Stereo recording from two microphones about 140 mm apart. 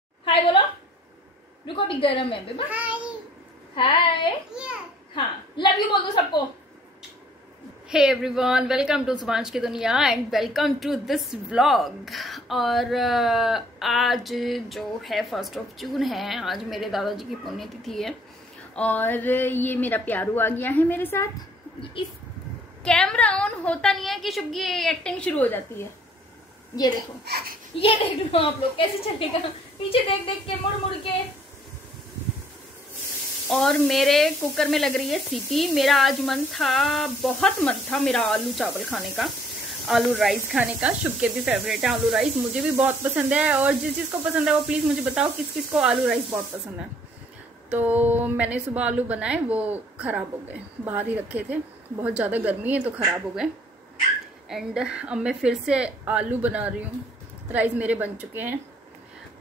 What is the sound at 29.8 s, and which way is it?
A woman's voice, 40° left (ahead or behind).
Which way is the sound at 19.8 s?
15° left (ahead or behind).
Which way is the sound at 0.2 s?
35° left (ahead or behind).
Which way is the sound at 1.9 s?
40° left (ahead or behind).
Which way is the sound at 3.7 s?
35° left (ahead or behind).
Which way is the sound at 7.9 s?
5° right (ahead or behind).